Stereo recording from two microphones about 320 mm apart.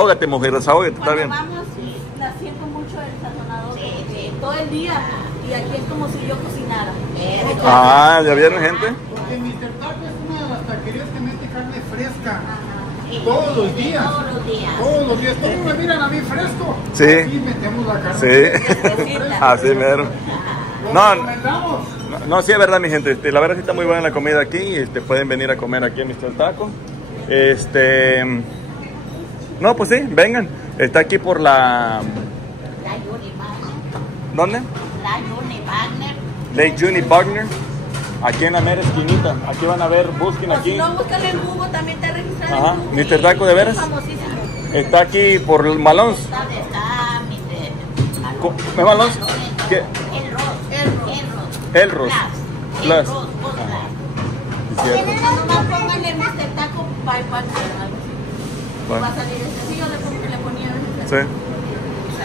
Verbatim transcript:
Desahógate, mujer, desahógate, está bien. Vamos, sí, la siento mucho el sazonador, sí, sí. Todo el día, y aquí es como si yo cocinara. Ah, ¿ya vieron, gente? Porque mister Taco es una de las taquerías que mete carne fresca. Sí, todos los días. Todos los días. Todos los días. Todos me miran a mí fresco. Sí. Aquí metemos la carne. Sí. Así mero. No, no, no, sí es verdad, mi gente. Este, la verdad sí está muy buena la comida aquí. Este, pueden venir a comer aquí en mister Taco. Este... No, pues sí, vengan. Está aquí por la... Lake Juni Wagner. ¿Dónde? Lake Juni Wagner. Lake Juni Wagner. Aquí en la mera esquinita. Aquí van a ver, busquen aquí. Si no, buscan en Google, también está registrado. Ajá, en mister Taco, ¿de veras? Está aquí por el Malons. Está, está mister ¿Me Malons? ¿Qué? El Ross. El Ross. El Ross. Plus. No pongan el mister Taco by Wagner. Va a salir este, sí, yo le ponía. Sí.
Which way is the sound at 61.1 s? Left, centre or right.
Centre.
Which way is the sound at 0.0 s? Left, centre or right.
Centre.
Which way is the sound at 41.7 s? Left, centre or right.
Left.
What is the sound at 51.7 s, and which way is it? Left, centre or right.
Speech, centre.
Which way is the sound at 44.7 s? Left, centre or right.
Centre.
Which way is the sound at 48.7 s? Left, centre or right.
Centre.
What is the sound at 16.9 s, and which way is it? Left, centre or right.
A man's voice, centre.